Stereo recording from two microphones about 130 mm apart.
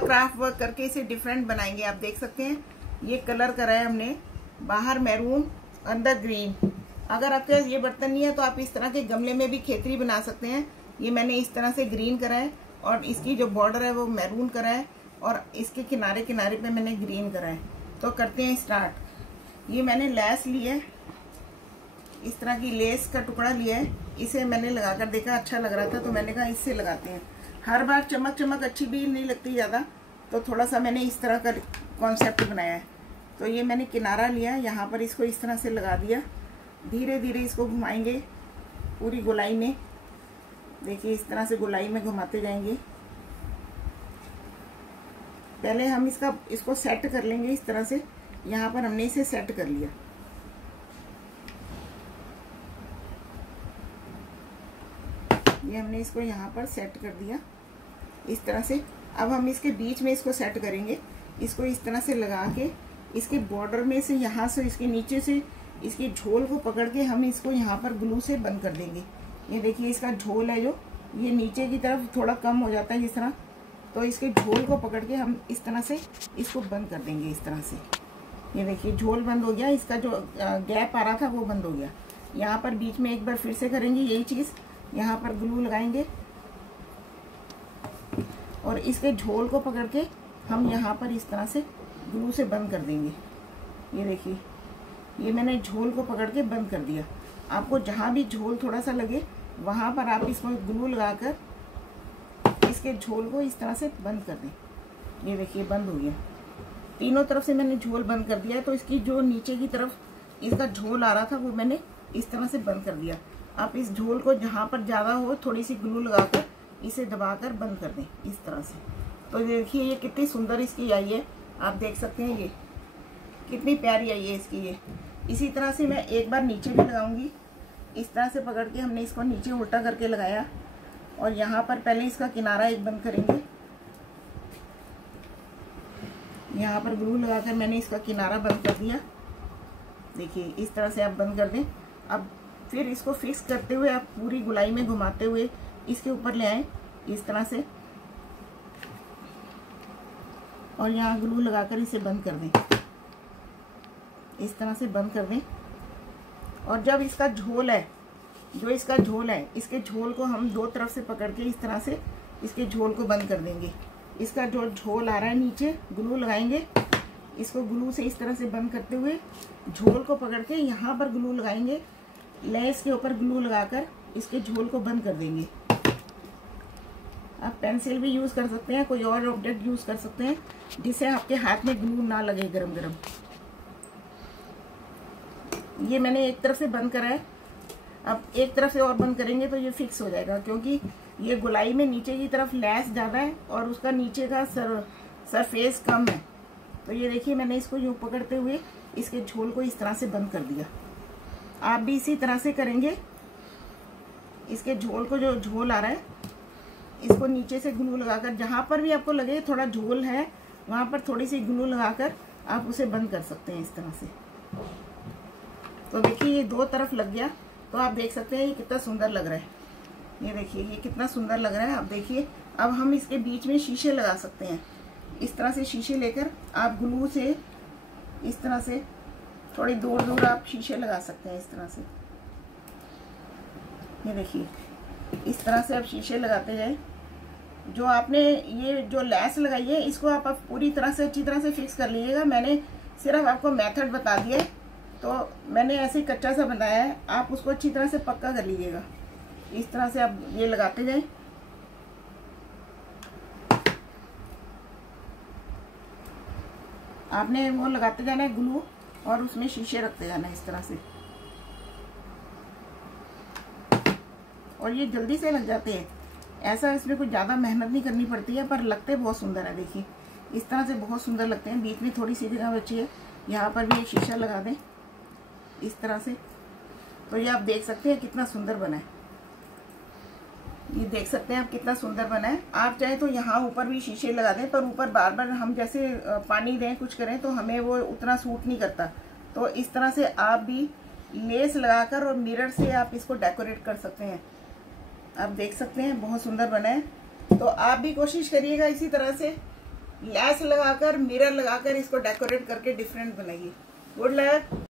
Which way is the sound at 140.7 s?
45° left (ahead or behind).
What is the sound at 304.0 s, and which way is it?
A woman's voice, 5° left (ahead or behind).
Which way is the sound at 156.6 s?
35° left (ahead or behind).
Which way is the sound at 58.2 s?
10° left (ahead or behind).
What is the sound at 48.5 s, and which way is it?
A woman's voice, 5° left (ahead or behind).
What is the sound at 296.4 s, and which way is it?
Speech, 20° left (ahead or behind).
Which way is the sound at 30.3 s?
Centre (ahead or behind).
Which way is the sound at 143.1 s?
20° left (ahead or behind).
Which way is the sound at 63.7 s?
5° left (ahead or behind).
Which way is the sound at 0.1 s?
15° left (ahead or behind).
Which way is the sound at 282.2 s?
5° left (ahead or behind).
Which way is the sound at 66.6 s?
30° left (ahead or behind).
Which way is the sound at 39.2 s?
15° left (ahead or behind).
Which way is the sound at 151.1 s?
50° left (ahead or behind).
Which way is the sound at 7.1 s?
40° left (ahead or behind).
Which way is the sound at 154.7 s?
25° left (ahead or behind).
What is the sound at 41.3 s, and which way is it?
A woman's voice, 15° left (ahead or behind).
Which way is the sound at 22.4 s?
15° left (ahead or behind).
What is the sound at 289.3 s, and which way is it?
A woman's voice, 10° left (ahead or behind).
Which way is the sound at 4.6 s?
25° left (ahead or behind).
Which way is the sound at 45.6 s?
15° left (ahead or behind).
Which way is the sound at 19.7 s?
25° left (ahead or behind).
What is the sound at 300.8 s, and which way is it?
A woman's voice, 5° right (ahead or behind).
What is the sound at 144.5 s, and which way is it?
A woman's voice, 35° left (ahead or behind).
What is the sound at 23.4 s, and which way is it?
A woman's voice, 25° left (ahead or behind).